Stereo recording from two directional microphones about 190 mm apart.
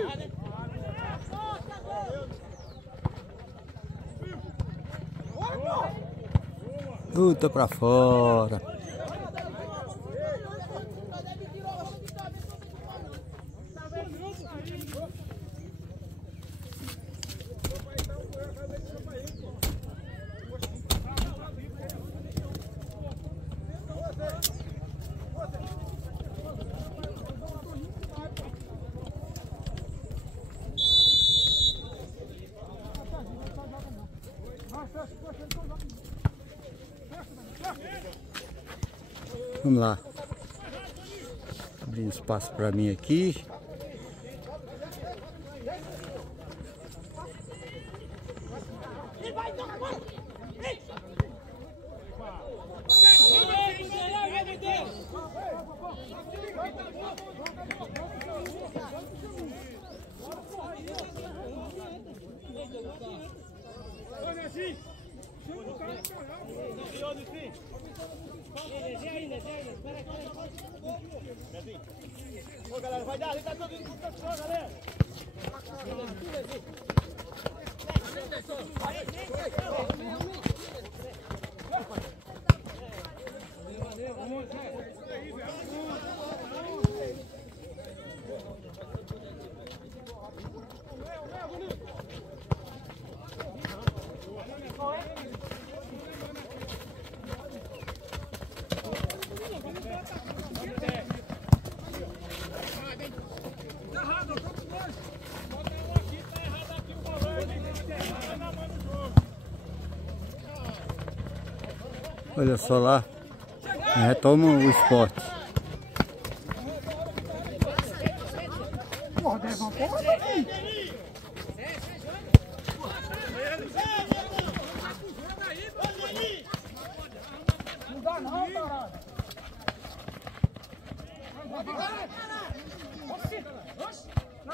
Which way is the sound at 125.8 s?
35° left (ahead or behind).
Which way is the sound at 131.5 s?
15° left (ahead or behind).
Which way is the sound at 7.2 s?
25° left (ahead or behind).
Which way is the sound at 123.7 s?
40° left (ahead or behind).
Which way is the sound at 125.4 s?
55° left (ahead or behind).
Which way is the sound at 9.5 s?
15° right (ahead or behind).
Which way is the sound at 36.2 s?
10° left (ahead or behind).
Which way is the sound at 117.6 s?
10° left (ahead or behind).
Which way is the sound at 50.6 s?
Centre (ahead or behind).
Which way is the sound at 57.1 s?
55° left (ahead or behind).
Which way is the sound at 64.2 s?
45° left (ahead or behind).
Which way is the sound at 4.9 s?
20° right (ahead or behind).